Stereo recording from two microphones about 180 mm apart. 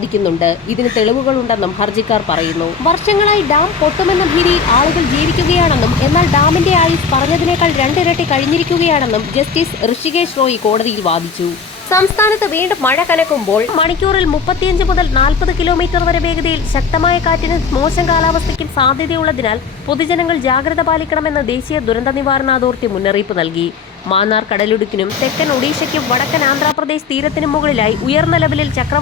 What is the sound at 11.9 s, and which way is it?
Speech, 15° left (ahead or behind).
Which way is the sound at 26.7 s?
35° left (ahead or behind).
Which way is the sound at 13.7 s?
30° left (ahead or behind).